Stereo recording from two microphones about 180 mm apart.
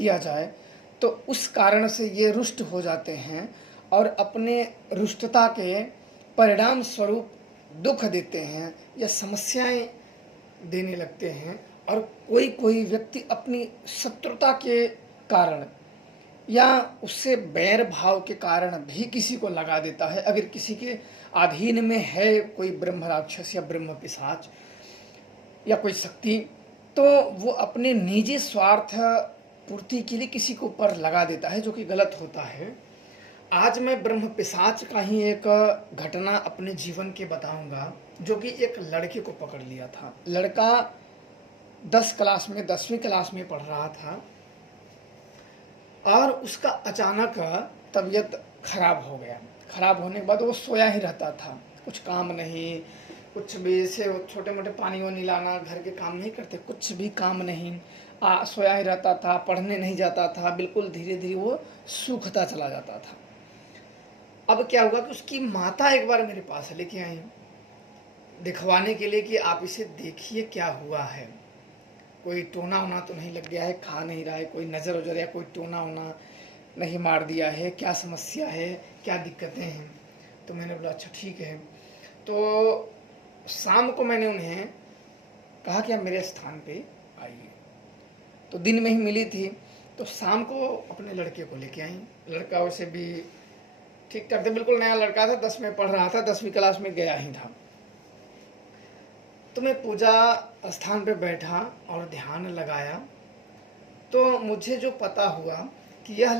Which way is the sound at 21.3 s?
30° left (ahead or behind).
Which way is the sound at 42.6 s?
25° left (ahead or behind).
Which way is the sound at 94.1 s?
45° left (ahead or behind).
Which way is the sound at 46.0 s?
45° left (ahead or behind).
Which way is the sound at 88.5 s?
30° left (ahead or behind).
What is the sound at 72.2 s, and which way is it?
Speech, 45° left (ahead or behind).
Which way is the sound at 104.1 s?
45° left (ahead or behind).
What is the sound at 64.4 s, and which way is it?
Speech, 40° left (ahead or behind).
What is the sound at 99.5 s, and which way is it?
Speech, 45° left (ahead or behind).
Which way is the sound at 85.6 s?
35° left (ahead or behind).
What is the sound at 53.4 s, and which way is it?
Speech, 45° left (ahead or behind).